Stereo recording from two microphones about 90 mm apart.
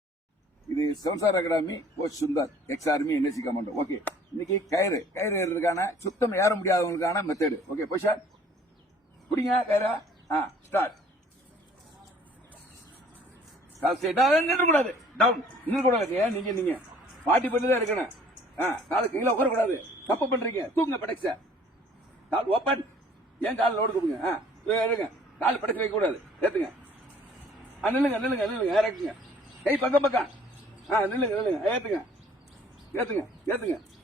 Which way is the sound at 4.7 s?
35° left (ahead or behind).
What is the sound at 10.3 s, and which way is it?
Speech, 25° left (ahead or behind).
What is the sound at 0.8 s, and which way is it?
A man's voice, 40° left (ahead or behind).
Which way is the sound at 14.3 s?
15° left (ahead or behind).